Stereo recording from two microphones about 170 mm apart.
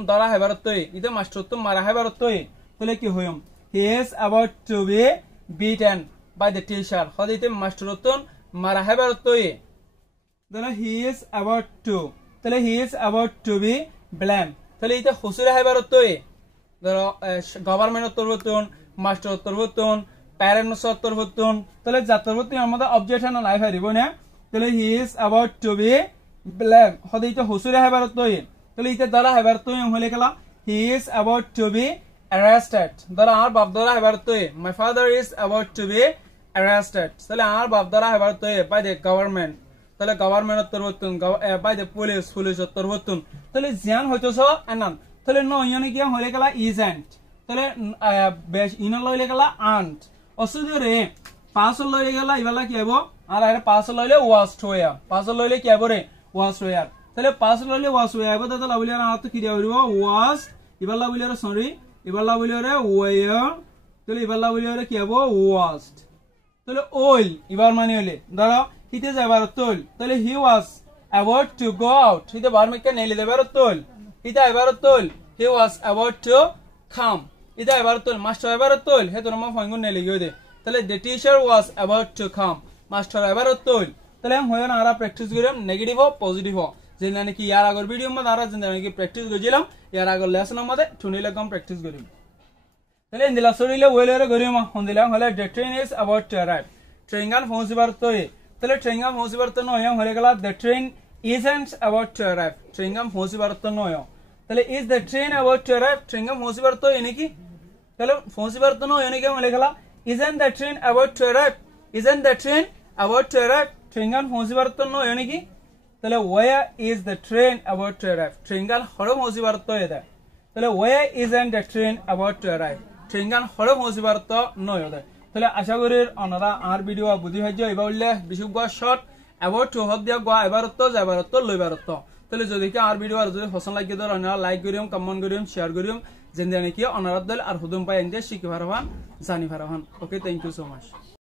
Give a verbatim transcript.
দরা হেবারতই ইতে মাস্টার তো মারা হেবারতই তাহলে কি হইম he is about two B beaten by the teacher হদিতে master তো মারা হেবারতই তাহলে হি ইজ অ্যাবাউট টু তাহলে he is about two B blame তাহলে ইতে হুসুরা হেবারতই ধরো গভর্নমেন্ট তরফতন মাস্টার তরফতন প্যারেন্টস তরফতন তাহলে যাতরফতন আমাদের অবজেকশন নাই হারিব না তাহলে he is about two B blame হদিতে হুসুরা হেবারতই তাহলে ইতে দরা হেবারতই হলে গেল he is about two B arrested ধরো আমার বাপ দরা হেবারতই my father is about two B arrested তাহলে আমার বাপ দরা হেবারতই বাই দ্য গভর্নমেন্ট তাহলে government তরফতন by the police police তরফতন তাহলে জিয়ান হইতছ এনান তাহলে ন ইয়ানি কি হলে গেল ইজেন্ট তাহলে বেশ ইন লইলে গেল আন্ট অসুদরে পাঁচ লইলে গেল ইবালা কি হবো আর আরে পাঁচ লইলে ওয়াস্ট হইয়া পাঁচ লইলে কি হবো রে ওয়াস্ট হইয়া তাহলে পাঁচ লইলে ওয়াস্ট হইয়া হবো তাহলে লাবলি আর তো কি দিয়া হইব ওয়াস্ট ইবালা বলি আর সরি ইবালা বলি আর ওয়া তাহলে ইবালা বলি আর কি হবো ওয়াস্ট তাহলে ওই ইবার মানে হইলে ধরো হিতে যাবার তোল তাহলে হি was about to go out হিতে বারমেকে নেলে দেবার তোল হিতে এবার তোল হি ওয়াজ অ্যাবাউট টু কাম ইদা এবার তোল মাস্টার এবার তোল হে তোর মা ফাঙ্গুন নেলে গিয়ে দে তাহলে the teacher was about to come master এবার তোল তাহলে হয়ে না আরা প্র্যাকটিস করিম নেগেটিভ ও পজিটিভ ও যে নাকি ইয়ার আগর ভিডিও মধ্যে আরা যে নাকি প্র্যাকটিস করেছিলাম ইয়ার আগর লেসনের মধ্যে শুনিলে কম প্র্যাকটিস করিম তাহলে ইন্দিলা সরিলে ওয়েলেরে করিম হন্দিলা হলে the train is about to arrive train গান পৌঁছিবার তোই তাহলে ট্রেন গান পৌঁছিবার তো নয় হয়ে গেল the train isn't about to arrive train গান পৌঁছিবার তো নয় তাহলে is the train about to arrive train গান পৌঁছিবার তো এনেকি তাহলে পৌঁছিবার তো নয় এনেকি হলে গেল isn't the train about to arrive isn't the train about to arrive train গান পৌঁছিবার তো নয় এনেকি তাহলে where is the train about to arrive train গান হড় পৌঁছিবার তো এটা তাহলে where isn't the train about to arrive train গান হড় পৌঁছিবার তো নয় এটা তাহলে আশা করি অনারা আর ভিডিও বুঝি হইছে এবা বললে বিশুগ শর্ট অ্যাবাউট টু হদ দিয়া গো এবার তো যাবার তো লইবার তো তাহলে যদি কি আর ভিডিও আর যদি পছন্দ লাগে তো অনারা লাইক করিম কমেন্ট করিম শেয়ার করিম যেন জানি কি অনারা দল আর হুদুম পাই এনজে শিখি পারবান জানি পারবান okay thank you so much.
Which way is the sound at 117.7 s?
10° left (ahead or behind).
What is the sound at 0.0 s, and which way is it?
Speech, 20° left (ahead or behind).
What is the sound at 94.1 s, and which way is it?
A man's voice, centre (ahead or behind).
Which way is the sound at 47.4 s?
20° left (ahead or behind).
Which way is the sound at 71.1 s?
20° left (ahead or behind).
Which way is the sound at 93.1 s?
10° left (ahead or behind).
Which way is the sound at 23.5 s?
20° left (ahead or behind).